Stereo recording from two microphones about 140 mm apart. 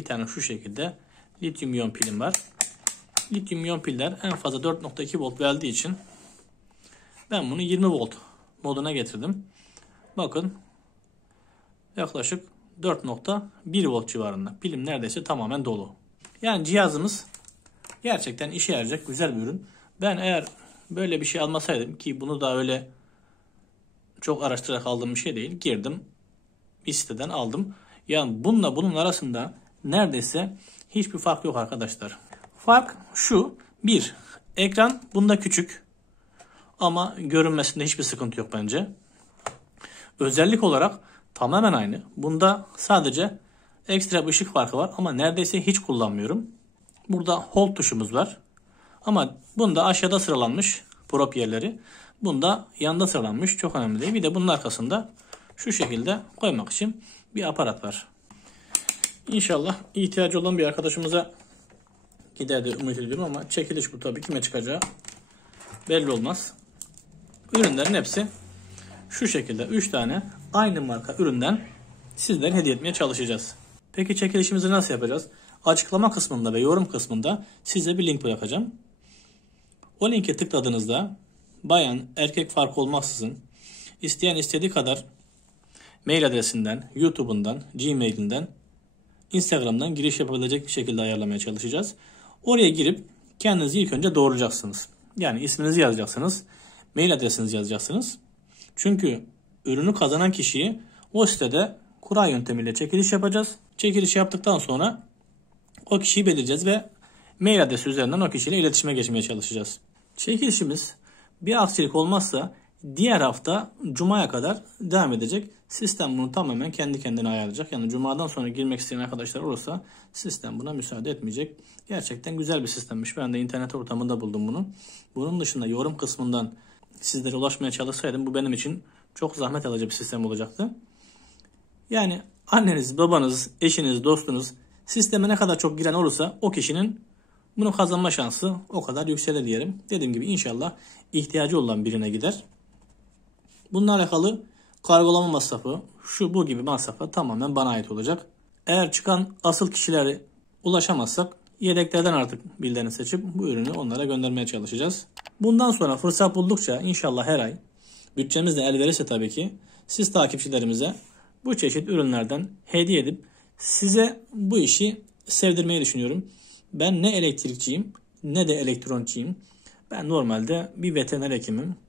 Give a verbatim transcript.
Bir tane şu şekilde lityum iyon pilim var. Lityum iyon piller en fazla dört nokta iki volt verdiği için ben bunu yirmi volt moduna getirdim. Bakın yaklaşık dört nokta bir volt civarında. Pilim neredeyse tamamen dolu. Yani cihazımız gerçekten işe yarayacak güzel bir ürün. Ben eğer böyle bir şey almasaydım, ki bunu da öyle çok araştırarak aldığım bir şey değil. Girdim bir siteden aldım. Yani bununla bunun arasında neredeyse hiçbir fark yok arkadaşlar. Fark şu: bir, ekran bunda küçük ama görünmesinde hiçbir sıkıntı yok bence. Özellik olarak tamamen aynı. Bunda sadece ekstra bir ışık farkı var ama neredeyse hiç kullanmıyorum. Burada hold tuşumuz var. Ama bunda aşağıda sıralanmış prop yerleri. Bunda yanda sıralanmış. Çok önemli değil. Bir de bunun arkasında şu şekilde koymak için bir aparat var. İnşallah ihtiyacı olan bir arkadaşımıza gider de umut ediyorum ama çekiliş bu tabii, kime çıkacağı belli olmaz. Ürünlerin hepsi şu şekilde üç tane aynı marka üründen sizlere hediye etmeye çalışacağız. Peki çekilişimizi nasıl yapacağız? Açıklama kısmında ve yorum kısmında size bir link bırakacağım. O linke tıkladığınızda bayan erkek farkı olmaksızın isteyen istediği kadar mail adresinden, YouTube'undan, Gmail'inden, Instagram'dan giriş yapabilecek şekilde ayarlamaya çalışacağız. Oraya girip kendinizi ilk önce doğrulayacaksınız. Yani isminizi yazacaksınız, mail adresinizi yazacaksınız. Çünkü ürünü kazanan kişiyi o sitede kura yöntemiyle çekiliş yapacağız. Çekiliş yaptıktan sonra o kişiyi belirleyeceğiz ve mail adresi üzerinden o kişiyle iletişime geçmeye çalışacağız. Çekilişimiz bir aksilik olmazsa diğer hafta Cuma'ya kadar devam edecek. Sistem bunu tamamen kendi kendine ayarlayacak. Yani Cuma'dan sonra girmek isteyen arkadaşlar olursa sistem buna müsaade etmeyecek. Gerçekten güzel bir sistemmiş. Ben de internet ortamında buldum bunu. Bunun dışında yorum kısmından sizlere ulaşmaya çalışsaydım bu benim için çok zahmet alıcı bir sistem olacaktı. Yani anneniz, babanız, eşiniz, dostunuz sisteme ne kadar çok giren olursa o kişinin bunu kazanma şansı o kadar yükselir diyelim. Dediğim gibi inşallah ihtiyacı olan birine gider. Bununla alakalı kargolama masrafı, şu bu gibi masrafı tamamen bana ait olacak. Eğer çıkan asıl kişileri ulaşamazsak yedeklerden artık birilerini seçip bu ürünü onlara göndermeye çalışacağız. Bundan sonra fırsat buldukça inşallah her ay, bütçemiz de el verirse tabii ki, siz takipçilerimize bu çeşit ürünlerden hediye edip size bu işi sevdirmeyi düşünüyorum. Ben ne elektrikçiyim ne de elektronikçiyim. Ben normalde bir veteriner hekimim.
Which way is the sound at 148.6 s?
20° right (ahead or behind).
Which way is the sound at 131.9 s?
25° right (ahead or behind).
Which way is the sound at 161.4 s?
20° right (ahead or behind).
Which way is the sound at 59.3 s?
5° left (ahead or behind).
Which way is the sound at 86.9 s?
30° right (ahead or behind).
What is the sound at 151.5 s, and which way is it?
Speech, 15° right (ahead or behind).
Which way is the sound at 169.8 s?
15° right (ahead or behind).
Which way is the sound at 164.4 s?
30° right (ahead or behind).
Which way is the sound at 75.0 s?
25° right (ahead or behind).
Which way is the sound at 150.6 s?
35° right (ahead or behind).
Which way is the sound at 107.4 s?
10° right (ahead or behind).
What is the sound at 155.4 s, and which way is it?
Speech, 20° right (ahead or behind).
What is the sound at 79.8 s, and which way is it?
Speech, 45° right (ahead or behind).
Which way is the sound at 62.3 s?
25° right (ahead or behind).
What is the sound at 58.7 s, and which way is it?
Typing, 25° right (ahead or behind).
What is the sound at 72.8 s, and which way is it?
A man's voice, centre (ahead or behind).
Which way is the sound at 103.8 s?
40° right (ahead or behind).